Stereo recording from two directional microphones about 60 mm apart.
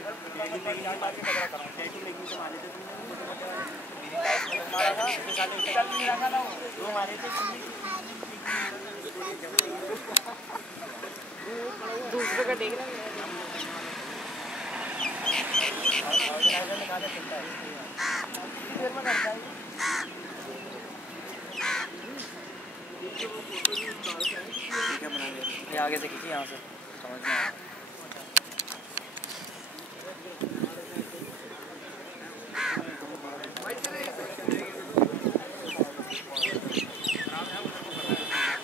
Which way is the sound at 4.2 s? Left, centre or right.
Centre.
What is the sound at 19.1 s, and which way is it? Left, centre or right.
Speech, centre.